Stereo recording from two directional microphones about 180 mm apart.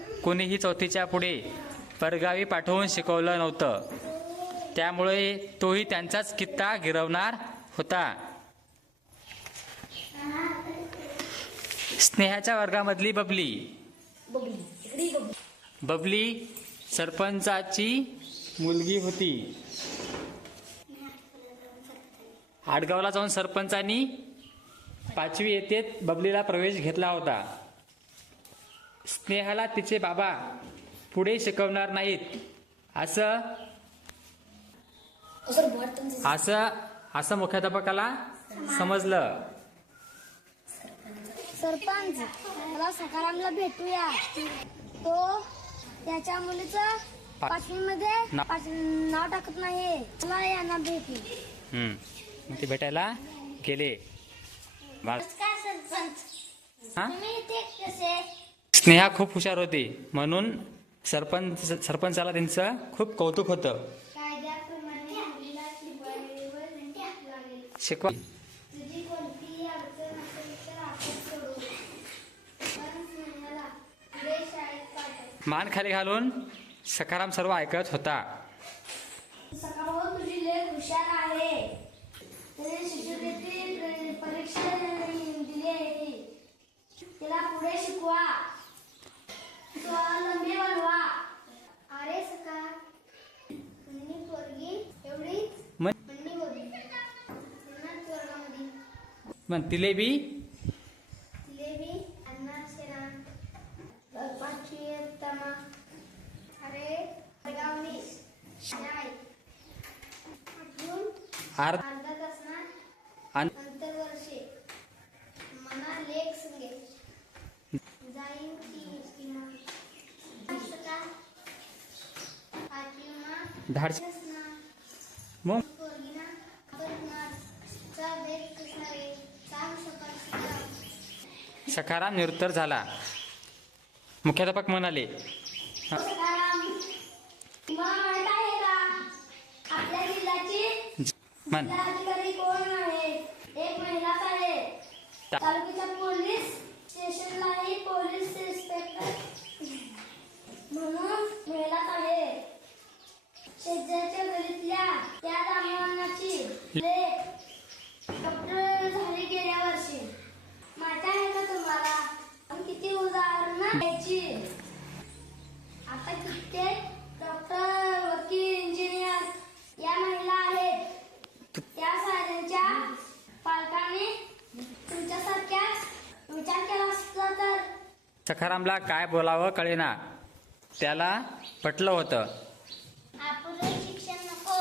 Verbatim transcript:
कुणीही चौथीच्या पुढे परगावी पाठवून शिकवलं नव्हतं, त्यामुळे तोही त्यांचाच कित्ता गिरवणार होता. स्नेहाच्या वर्गामधली बबली बबली सरपंचाची मुलगी होती. आडगावला जाऊन सरपंचानी पाचवी येतेत बबलीला प्रवेश घेतला होता. स्नेहाला तिचे बाबा पुढे शिकवणार नाहीत असं असं असं मुख्याध्यापकाला समजलं. सरपंच, मला सकारामला भेटूया. तो त्याच्या मुलीचं पाचवीमध्ये नाव टाकत नाही. मला यांना भेटू. हम्म मग ते भेटायला गेले. स्नेहा खूप हुशार होती म्हणून सरपंच सरपंचाला त्यांचं खूप कौतुक होतं. शिकवा मान खाली घालून सखाराम सर्व ऐकत होता. तुझी लेख हुशार आहे. परीक्षा दिली आहे. तिला पुढे शिकवा. स्वावलंबी बनवा. अरे सका मी पोरगी एवढीच म्हणणी होती. मन तिले बी तिले बी अन्ना सेना पाचवी तमा. अरे गावनी नाही अजून अर्धा तासना अंतरवर्षे मना लेख संगे जाईन की किमा सका पाचवीमा धाडसना मग पोरगीना करणार चा लेख कसा रे सांग सका. सखाराम निरुत्तर झाला. मुख्याध्यापक म्हणाले, आपल्या जिल्ह्याची जिल्हाधिकारी कोण आहे? एक महिलाच आहे. तालुक्याच्या पोलीस स्टेशनलाही पोलीस इन्स्पेक्टर म्हणून महिलाच आहे. शेजारच्या गलीतल्या त्या दामवानाची लेख डॉक्टर झाली गेल्या वर्षी. माहिती आहे का तुम्हाला? किती उदाहरणं द्यायची. आता कित्येक डॉक्टर, वकील, इंजिनियर या महिला आहेत. त्या साऱ्यांच्या पालकांनी तुमच्यासारख्याच विचार केला असता तर. सखारामला काय बोलावं कळेना. त्याला पटलं होतं.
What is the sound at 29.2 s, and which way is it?
A man's voice, 10° right (ahead or behind).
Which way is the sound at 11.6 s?
15° left (ahead or behind).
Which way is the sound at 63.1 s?
30° left (ahead or behind).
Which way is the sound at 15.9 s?
Centre (ahead or behind).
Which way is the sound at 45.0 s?
15° left (ahead or behind).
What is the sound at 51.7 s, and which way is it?
A man's voice, 20° left (ahead or behind).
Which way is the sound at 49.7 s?
15° left (ahead or behind).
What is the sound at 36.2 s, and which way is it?
A man's voice, 10° right (ahead or behind).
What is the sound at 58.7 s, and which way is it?
A man's voice, centre (ahead or behind).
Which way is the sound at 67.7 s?
15° left (ahead or behind).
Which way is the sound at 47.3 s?
15° left (ahead or behind).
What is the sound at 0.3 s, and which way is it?
A man's voice, 5° left (ahead or behind).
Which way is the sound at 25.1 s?
15° right (ahead or behind).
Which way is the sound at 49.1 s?
5° right (ahead or behind).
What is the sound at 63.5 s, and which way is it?
A man's voice, 40° left (ahead or behind).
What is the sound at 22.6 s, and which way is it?
Speech, 15° right (ahead or behind).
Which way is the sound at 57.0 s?
10° left (ahead or behind).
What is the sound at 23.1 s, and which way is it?
A man's voice, centre (ahead or behind).